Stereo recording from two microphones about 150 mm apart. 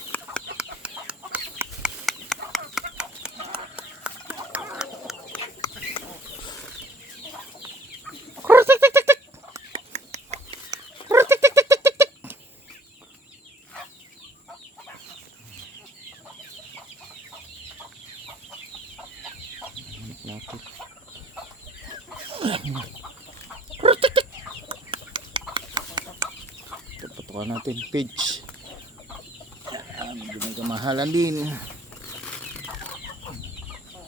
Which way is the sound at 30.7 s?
30° right (ahead or behind).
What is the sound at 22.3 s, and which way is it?
Chicken, 35° right (ahead or behind).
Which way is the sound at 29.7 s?
25° right (ahead or behind).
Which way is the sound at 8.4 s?
15° right (ahead or behind).